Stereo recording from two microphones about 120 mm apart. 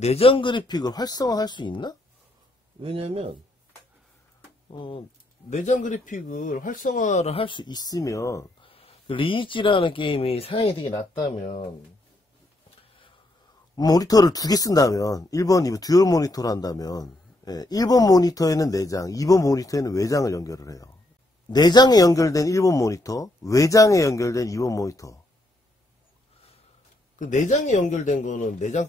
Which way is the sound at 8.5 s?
50° left (ahead or behind).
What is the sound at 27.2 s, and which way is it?
Speech, 90° left.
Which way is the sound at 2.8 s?
55° right (ahead or behind).